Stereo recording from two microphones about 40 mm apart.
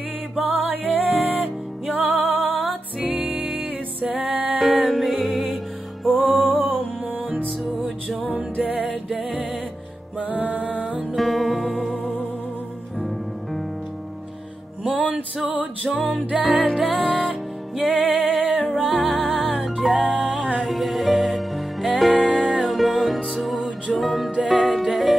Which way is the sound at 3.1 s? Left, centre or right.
Centre.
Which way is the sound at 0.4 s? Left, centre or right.
Right.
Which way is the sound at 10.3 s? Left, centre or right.
Right.